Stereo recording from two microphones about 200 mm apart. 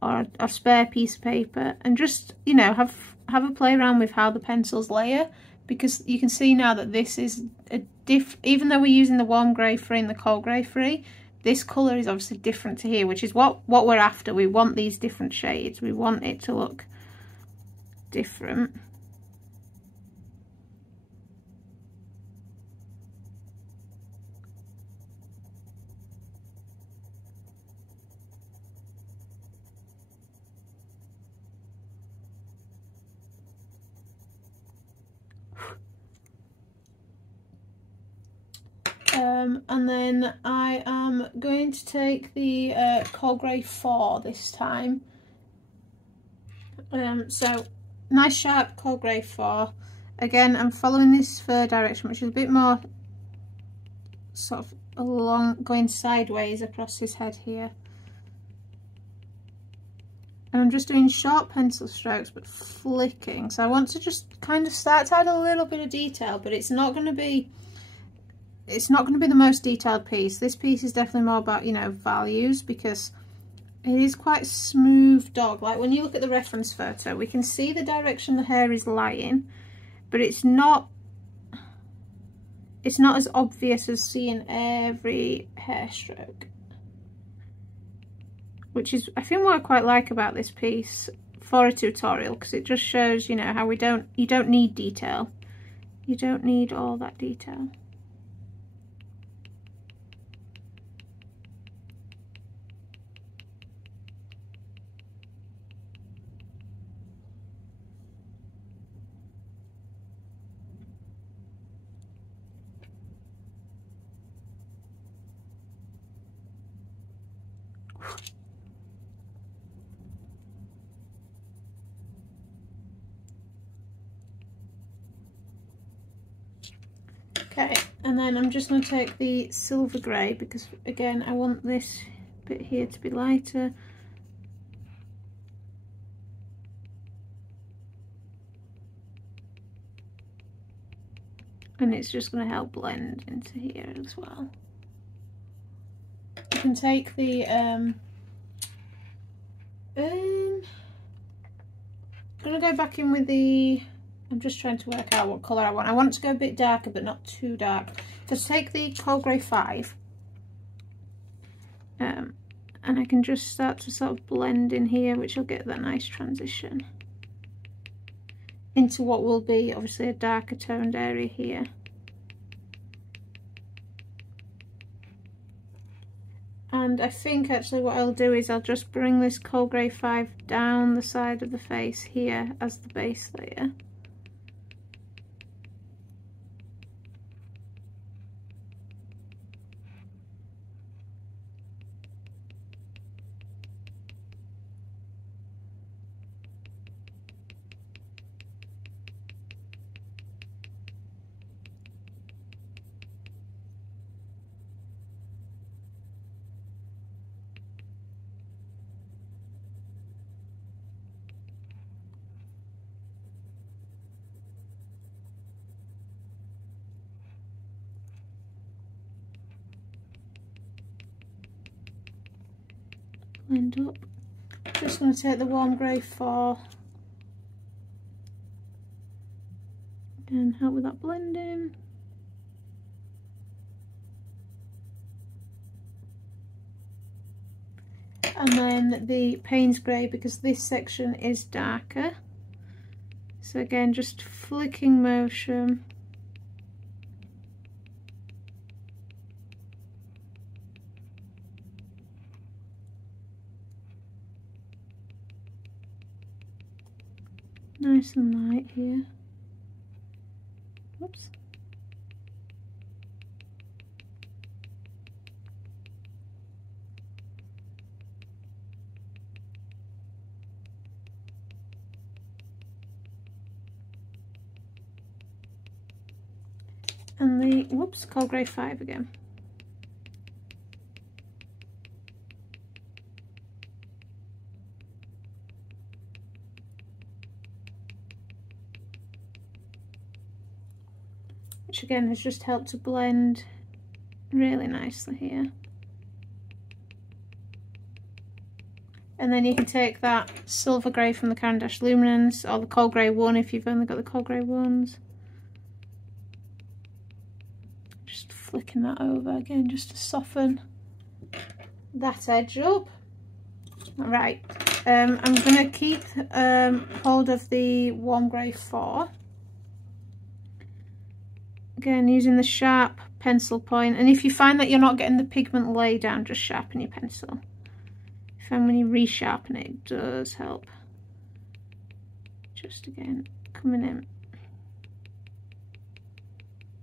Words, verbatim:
or a spare piece of paper, and just, you know, have have a play around with how the pencils layer, because you can see now that this is a diff even though we're using the warm grey free and the cold grey free, this colour is obviously different to here, which is what what we're after. We want these different shades, we want it to look different. Um, and then I am going to take the uh, Cold Grey four this time. Um, so, nice sharp Cold Grey four. Again, I'm following this fur direction, which is a bit more sort of along, going sideways across his head here. And I'm just doing short pencil strokes, but flicking. So I want to just kind of start to add a little bit of detail, but it's not going to be... It's not going to be the most detailed piece. This piece is definitely more about, you know, values, because it is quite smooth dog. Like when you look at the reference photo, we can see the direction the hair is lying, but it's not it's not as obvious as seeing every hair stroke, which is, I think, what I quite like about this piece for a tutorial, because it just shows, you know, how we don't you don't need detail. You don't need all that detail. Okay, and then I'm just going to take the silver grey, because again I want this bit here to be lighter. And it's just going to help blend into here as well. You can take the um, um I'm going to go back in with the, I'm just trying to work out what colour I want. I want it to go a bit darker, but not too dark. Just take the Cold Grey five. Um, and I can just start to sort of blend in here, which will get that nice transition into what will be obviously a darker toned area here. And I think actually what I'll do is I'll just bring this Cold Grey five down the side of the face here as the base layer. Blend up. Just going to take the warm grey four and help with that blending. And then the Payne's grey, because this section is darker. So again, just flicking motion. Nice and light here. Whoops. And the, whoops, Cold Grey five again. Which again has just helped to blend really nicely here. And then you can take that silver grey from the Caran d'Ache Luminance, or the Cold Grey one if you've only got the Cold Grey ones. Just flicking that over again just to soften that edge up. Right, um, I'm going to keep um, hold of the Warm Grey four. Again, using the sharp pencil point, and if you find that you're not getting the pigment lay down, just sharpen your pencil. I find when you resharpen it, it does help. Just again, coming in.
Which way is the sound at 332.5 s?
5° left (ahead or behind).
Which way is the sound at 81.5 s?
10° left (ahead or behind).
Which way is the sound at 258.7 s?
20° left (ahead or behind).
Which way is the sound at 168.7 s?
20° left (ahead or behind).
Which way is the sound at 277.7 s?
10° left (ahead or behind).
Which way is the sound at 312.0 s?
15° left (ahead or behind).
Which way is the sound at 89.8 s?
10° left (ahead or behind).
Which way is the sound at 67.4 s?
20° left (ahead or behind).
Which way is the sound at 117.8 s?
10° left (ahead or behind).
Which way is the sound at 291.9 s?
15° left (ahead or behind).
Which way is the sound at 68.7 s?
20° left (ahead or behind).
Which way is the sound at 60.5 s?
15° left (ahead or behind).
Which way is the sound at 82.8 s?
10° left (ahead or behind).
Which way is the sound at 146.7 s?
25° left (ahead or behind).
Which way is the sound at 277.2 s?
15° left (ahead or behind).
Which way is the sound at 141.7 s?
5° left (ahead or behind).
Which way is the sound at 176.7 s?
20° left (ahead or behind).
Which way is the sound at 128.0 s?
25° left (ahead or behind).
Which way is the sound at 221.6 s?
5° right (ahead or behind).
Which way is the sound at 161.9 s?
5° left (ahead or behind).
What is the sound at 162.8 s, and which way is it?
Speech, 5° left (ahead or behind).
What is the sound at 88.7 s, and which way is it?
Speech, 10° left (ahead or behind).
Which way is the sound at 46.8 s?
25° left (ahead or behind).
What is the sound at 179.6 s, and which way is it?
Speech, 5° left (ahead or behind).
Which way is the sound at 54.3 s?
15° left (ahead or behind).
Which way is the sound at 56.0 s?
30° left (ahead or behind).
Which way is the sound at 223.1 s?
Centre (ahead or behind).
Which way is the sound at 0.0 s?
5° left (ahead or behind).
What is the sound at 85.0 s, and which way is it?
Speech, 10° left (ahead or behind).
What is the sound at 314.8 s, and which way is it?
Speech, 10° left (ahead or behind).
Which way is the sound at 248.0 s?
5° right (ahead or behind).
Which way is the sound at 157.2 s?
30° left (ahead or behind).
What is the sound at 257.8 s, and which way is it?
Speech, 5° left (ahead or behind).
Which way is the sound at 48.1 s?
20° left (ahead or behind).